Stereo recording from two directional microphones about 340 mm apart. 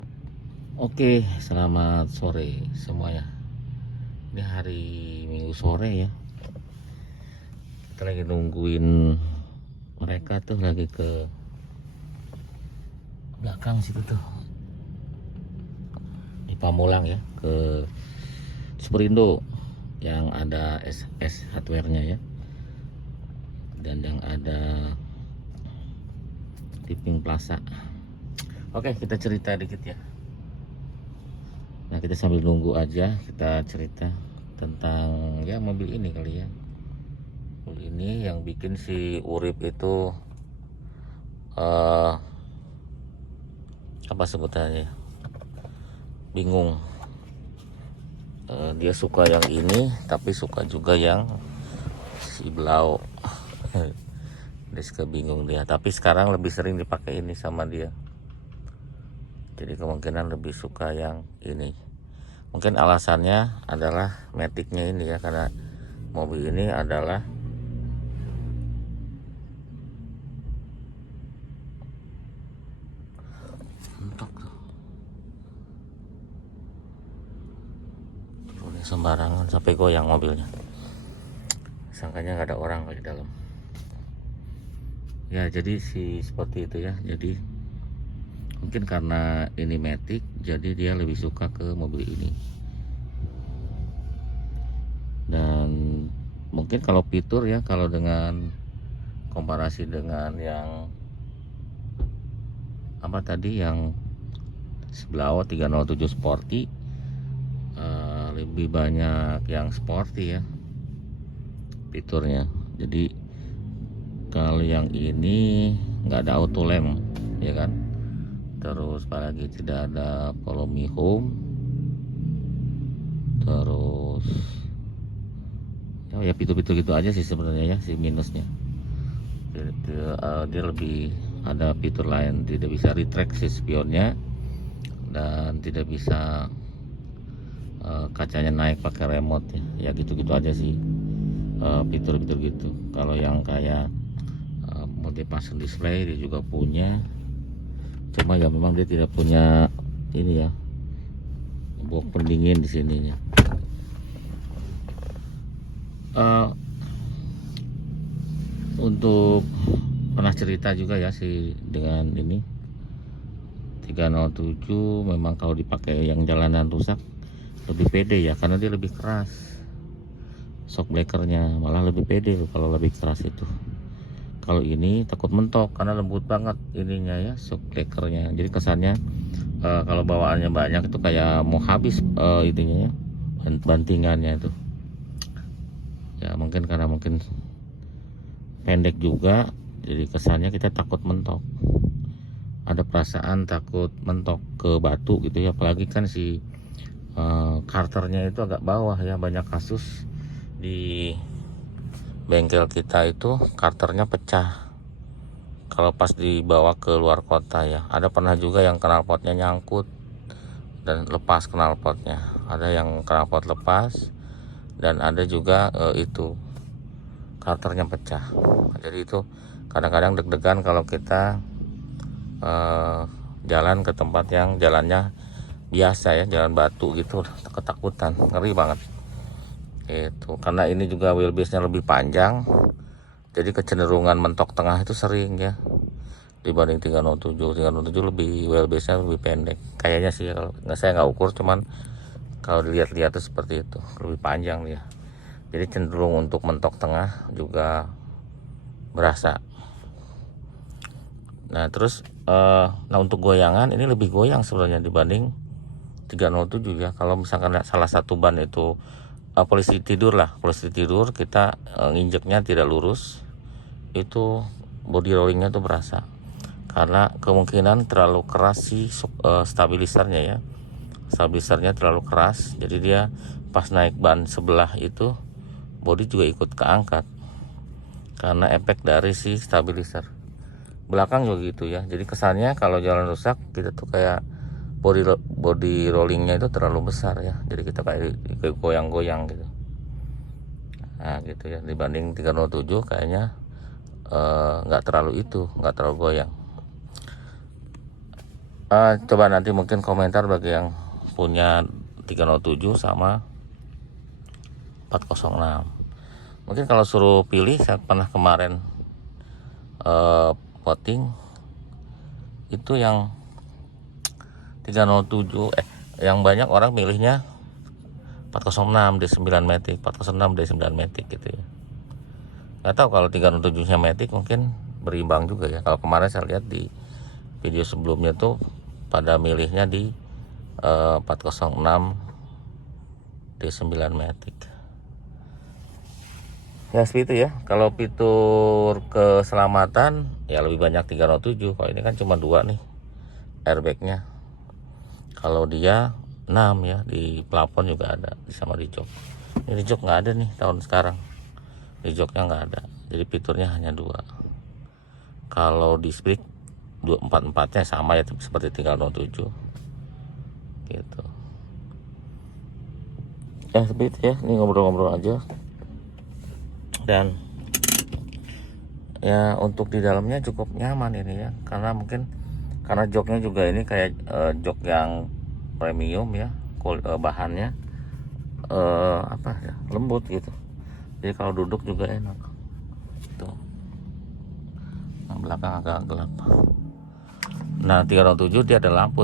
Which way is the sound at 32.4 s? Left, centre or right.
Left.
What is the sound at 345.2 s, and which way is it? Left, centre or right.
A man's voice, centre.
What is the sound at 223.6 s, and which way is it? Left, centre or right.
Speech, centre.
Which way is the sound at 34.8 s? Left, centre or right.
Left.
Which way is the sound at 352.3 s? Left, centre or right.
Right.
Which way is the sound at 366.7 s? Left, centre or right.
Centre.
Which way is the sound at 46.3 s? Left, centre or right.
Centre.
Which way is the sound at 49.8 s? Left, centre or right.
Centre.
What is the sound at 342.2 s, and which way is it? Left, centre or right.
Speech, right.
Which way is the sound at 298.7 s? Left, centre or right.
Centre.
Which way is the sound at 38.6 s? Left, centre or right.
Centre.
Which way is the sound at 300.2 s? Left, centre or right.
Centre.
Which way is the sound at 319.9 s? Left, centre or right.
Centre.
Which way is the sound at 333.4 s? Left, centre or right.
Centre.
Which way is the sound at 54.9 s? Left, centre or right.
Centre.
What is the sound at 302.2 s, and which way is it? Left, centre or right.
Speech, right.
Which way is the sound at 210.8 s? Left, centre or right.
Centre.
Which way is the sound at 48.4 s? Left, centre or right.
Centre.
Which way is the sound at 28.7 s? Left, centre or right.
Centre.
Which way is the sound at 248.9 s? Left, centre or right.
Centre.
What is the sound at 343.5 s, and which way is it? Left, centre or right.
A man's voice, centre.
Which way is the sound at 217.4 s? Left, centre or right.
Centre.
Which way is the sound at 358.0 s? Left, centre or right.
Centre.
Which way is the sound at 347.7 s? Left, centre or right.
Right.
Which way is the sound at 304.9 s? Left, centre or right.
Right.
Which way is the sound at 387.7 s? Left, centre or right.
Right.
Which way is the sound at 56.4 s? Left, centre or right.
Centre.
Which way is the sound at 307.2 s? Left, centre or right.
Right.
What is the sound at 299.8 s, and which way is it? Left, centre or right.
Speech, centre.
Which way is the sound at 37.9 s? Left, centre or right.
Centre.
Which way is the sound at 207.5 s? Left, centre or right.
Centre.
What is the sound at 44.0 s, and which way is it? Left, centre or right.
Speech, centre.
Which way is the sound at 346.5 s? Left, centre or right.
Right.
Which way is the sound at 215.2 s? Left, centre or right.
Centre.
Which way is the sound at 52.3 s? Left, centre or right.
Centre.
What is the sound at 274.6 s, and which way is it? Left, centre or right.
Speech, right.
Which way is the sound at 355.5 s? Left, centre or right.
Right.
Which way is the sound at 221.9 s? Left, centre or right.
Centre.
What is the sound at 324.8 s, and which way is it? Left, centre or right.
Speech, centre.